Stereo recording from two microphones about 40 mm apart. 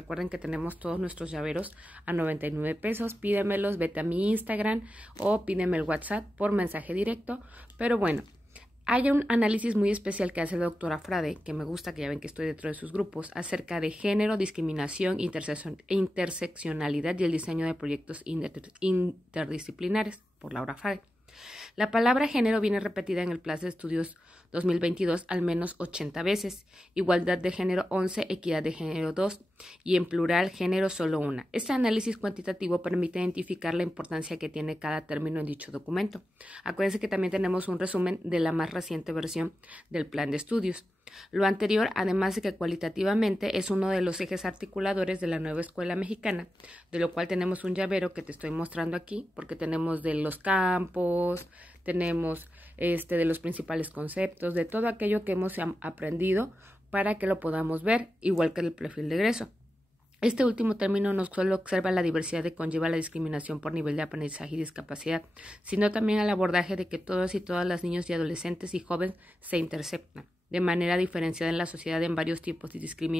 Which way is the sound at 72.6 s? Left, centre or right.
Right.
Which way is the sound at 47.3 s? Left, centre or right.
Right.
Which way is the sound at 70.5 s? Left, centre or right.
Centre.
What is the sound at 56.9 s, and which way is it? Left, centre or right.
Speech, right.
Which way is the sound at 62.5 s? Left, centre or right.
Right.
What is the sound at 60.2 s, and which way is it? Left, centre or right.
Speech, right.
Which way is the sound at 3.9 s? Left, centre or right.
Right.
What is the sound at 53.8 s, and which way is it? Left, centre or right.
Speech, right.